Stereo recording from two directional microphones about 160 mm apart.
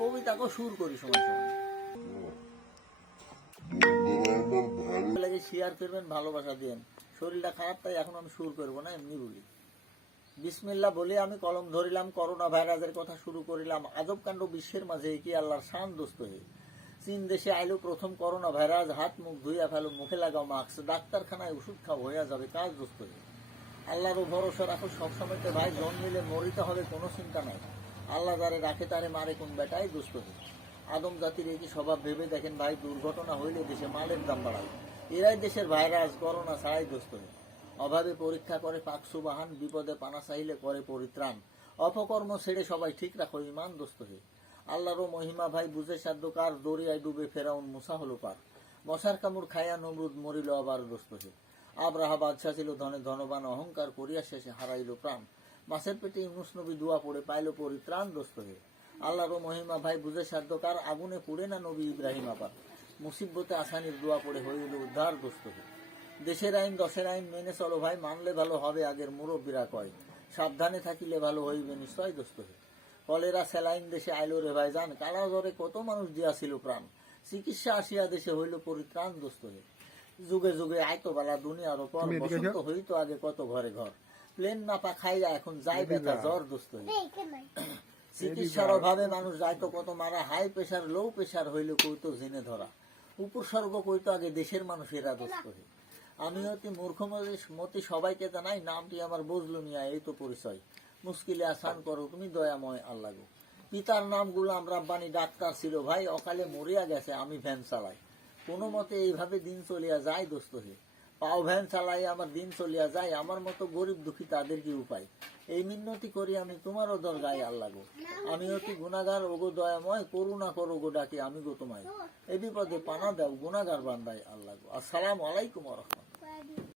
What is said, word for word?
কবিতাকে সুর করি সময় সময় লাগে শেয়ার করবেন, ভালোবাসা দেন। শরীরটা খারাপ তাই এখন আমি সুর করবো না, এমনি বলি। বিসমিল্লাহ বলে আমি কলম ধরিলাম, করোনা ভাইরাসের কথা শুরু করিলাম। আজব কাণ্ড বিশ্বের মাঝে কি আল্লাহর শান দোস্ত হয়ে। চীন দেশে আইলো প্রথম করোনা ভাইরাস, হাত মুখ ধুইয়া ফেলো, মুখে লাগাও মাস্ক, ডাক্তারখানায় ওষুধ খাও, হইয়া যাবে কাজ দোস্ত হয়ে। আল্লাহরও ভরসা রাখো সবসময়, ভাই জন্মিলে মরিতে হবে কোনো চিন্তা নাই। আল্লাহ যারে রাখে তারে মারে কোন বেটাই দোস্ত হয়ে। আদম জাতির এই স্বভাব ভেবে দেখেন ভাই, দুর্ঘটনা হইলে দেশে মালের দাম বাড়ায়। এরাই দেশের ভাইরাস, করোনা ছাড়াই দোস্ত হয়ে। অভাবে পরীক্ষা করে পাকসু বাহান, বিপদে পানা চাইলে করে পরিত্রাণ। অপকর্ম ছেড়ে সবাই ঠিক রাখো ইমান দোস্ত হয়ে। আল্লাহরও মহিমা ভাই বুঝে সাধ্য কার, দরিয়ায় ডুবে ফেরাউন মুসা হলো পার। মশার কামড় খাইয়া নমরুদ মরিল আবার দোস্ত হয়ে। আব্রাহা বাদশা ছিল ধনে ধনবান, অহংকার করিয়া শেষে হারাইল প্রাণ। মাছের পেটে ইউনুস নবী দোয়া পড়ে পাইল পরিত্রাণ দোস্ত হয়ে। আল্লাহরও মহিমা ভাই বুঝে সাধ্য কার, আগুনে পুড়ে না নবী ইব্রাহিম আবার। মুসিবতে আসানির দোয়া পড়ে হইল উদ্ধার দোস্ত হয়ে। দেশের আইন দশের আইন মেনে চলো ভাই, মানলে ভালো হবে আগের মুরব্বীরা কয়। সাবধানে থাকিলে ভালো হইবে নিশ্চয় দোস্ত হয়ে। কলেরা স্যালাইন দেশে আইলো রে ভাই জান, কালা জ্বরে কত মানুষ দিয়াছিল প্রাণ। চিকিৎসা আসিয়া দেশে হইল পরিত্রাণ দোস্ত হয়ে। যুগে যুগে আইতো বালা দুনিয়ার ওপর, বসন্ত হইত আগে কত ঘরে ঘর। প্লেন নাপা খাইয়া এখন যাই ব্যথা জ্বর দোস্ত হয়ে। চিকিৎসার অভাবে মানুষ যাইতো কত মারা, হাই প্রেশার লো প্রেশার হইল কইতো জেনে ধরা। উপসর্গ কইতো আগে দেশের মানুষেরা দোস্ত হয়ে। আমি অতি মূর্খমতি সবাইকে জানাই, নামটি আমার বুঝলো মিয়া এই তো পরিচয়। মুশকিলে আসান করো তুমি দয়াময় আল্লাহ গো। পিতার নাম গুলাম রাব্বানি, ডাক্তার ছিল ভাই, অকালে মরিয়া গেছে আমি ভ্যান চালাই। কোনো মতে এইভাবে দিন চলিয়া যায় দোস্ত হয়ে। পাও ভ্যান চালাই আমার দিন চলিয়া যায়, আমার মতো গরিব দুঃখী তাদের কি উপায়। এই মিন্নতি করি আমি তোমারও দরগায় আল্লাহ গো। আমি অতি গুনাগার ওগো দয়াময়, করুণা করো গো ডাকি আমি গো তোমায়। এই বিপদে পানা দাও গুনাগার বান্দায় আল্লাহ গো। আসসালামু আলাইকুম ওয়া রাহমাতুল্লাহ।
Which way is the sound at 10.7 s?
20° left (ahead or behind).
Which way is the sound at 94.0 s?
15° left (ahead or behind).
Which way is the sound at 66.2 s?
20° left (ahead or behind).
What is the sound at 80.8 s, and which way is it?
Speech, 15° left (ahead or behind).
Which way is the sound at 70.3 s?
15° left (ahead or behind).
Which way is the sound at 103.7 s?
20° left (ahead or behind).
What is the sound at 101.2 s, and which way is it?
Speech, 20° left (ahead or behind).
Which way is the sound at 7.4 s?
20° left (ahead or behind).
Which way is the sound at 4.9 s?
20° left (ahead or behind).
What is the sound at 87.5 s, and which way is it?
Speech, 15° left (ahead or behind).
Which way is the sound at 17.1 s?
20° left (ahead or behind).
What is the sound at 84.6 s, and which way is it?
Speech, 20° left (ahead or behind).